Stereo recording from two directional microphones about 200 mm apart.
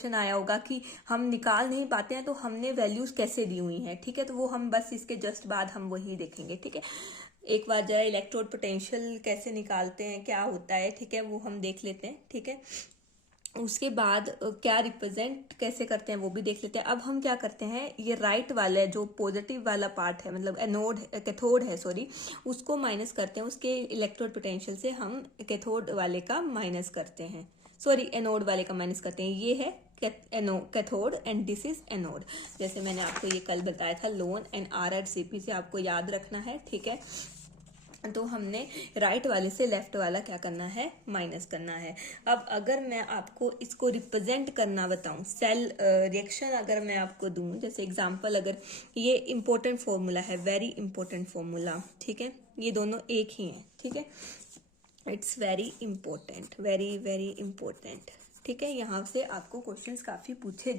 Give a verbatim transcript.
आया होगा कि हम निकाल नहीं पाते हैं तो हमने वैल्यूज कैसे दी हुई हैं, ठीक है। तो वो हम बस इसके जस्ट बाद हम वही देखेंगे, ठीक है। एक बार जरा इलेक्ट्रोड पोटेंशियल कैसे निकालते हैं, क्या होता है, ठीक है, वो हम देख लेते हैं, ठीक है। उसके बाद क्या रिप्रेजेंट कैसे करते हैं वो भी देख लेते हैं। अब हम क्या करते हैं, ये राइट वाला जो पॉजिटिव वाला पार्ट है, मतलब एनोड कैथोड है सॉरी, उसको माइनस करते हैं, उसके इलेक्ट्रोड पोटेंशियल से हम कैथोड वाले का माइनस करते हैं, सॉरी एनोड वाले का माइनस करते हैं। ये है cathode and this is anode. जैसे मैंने आपको ये कल बताया था loan and are eight C P से आपको याद रखना है, ठीक है। तो हमने राइट वाले से लेफ्ट वाला क्या करना है, माइनस करना है। अब अगर मैं आपको इसको रिप्रेजेंट करना बताऊं, सेल रिएक्शन अगर मैं आपको दूं, जैसे एग्जांपल, अगर ये इंपॉर्टेंट फॉर्मूला है, वेरी इंपॉर्टेंट फॉर्मूला, ठीक है, ये दोनों एक ही हैं, ठीक है, it's very important, very very important, ठीक है। यहाँ से आपको क्वेश्चंस काफी पूछे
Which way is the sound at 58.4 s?
35° right (ahead or behind).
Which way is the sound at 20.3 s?
20° right (ahead or behind).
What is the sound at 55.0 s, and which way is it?
A woman's voice, 35° right (ahead or behind).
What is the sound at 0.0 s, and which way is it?
A woman's voice, 15° right (ahead or behind).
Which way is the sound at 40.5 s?
30° right (ahead or behind).